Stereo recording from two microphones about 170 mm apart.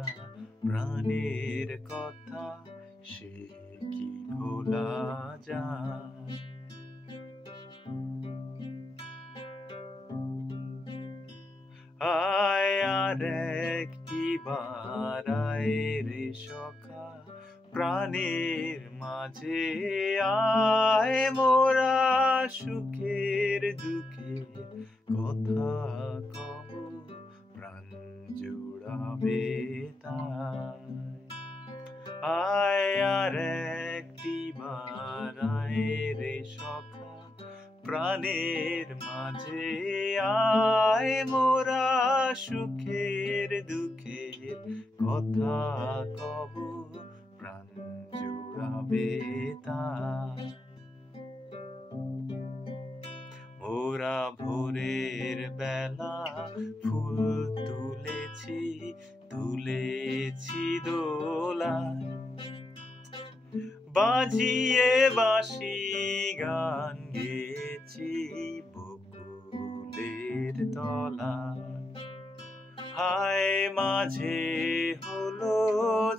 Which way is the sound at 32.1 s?
Centre (ahead or behind).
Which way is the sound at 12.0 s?
Centre (ahead or behind).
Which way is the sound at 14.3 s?
Centre (ahead or behind).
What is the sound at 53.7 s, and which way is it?
Music, 5° left (ahead or behind).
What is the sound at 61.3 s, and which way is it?
Music, centre (ahead or behind).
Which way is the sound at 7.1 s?
30° left (ahead or behind).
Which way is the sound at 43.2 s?
5° left (ahead or behind).